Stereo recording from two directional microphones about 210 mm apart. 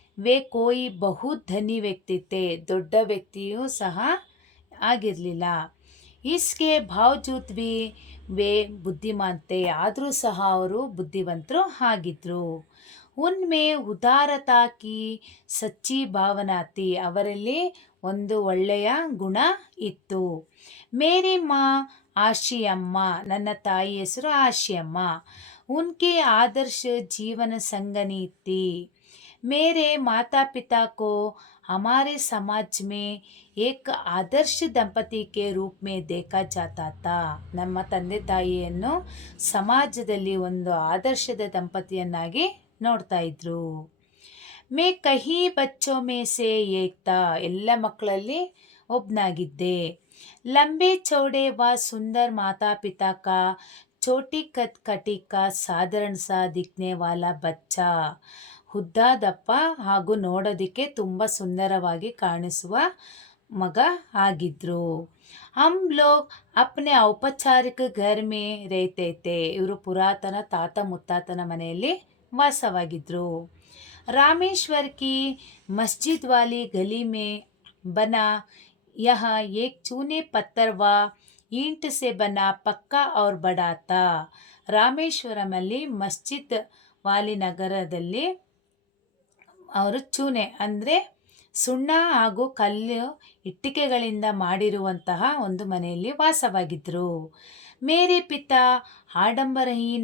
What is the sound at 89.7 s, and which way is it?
A woman's voice, 35° left (ahead or behind).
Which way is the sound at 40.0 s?
35° left (ahead or behind).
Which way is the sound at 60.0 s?
35° left (ahead or behind).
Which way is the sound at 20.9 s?
30° left (ahead or behind).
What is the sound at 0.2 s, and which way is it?
Speech, 35° left (ahead or behind).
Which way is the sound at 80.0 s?
35° left (ahead or behind).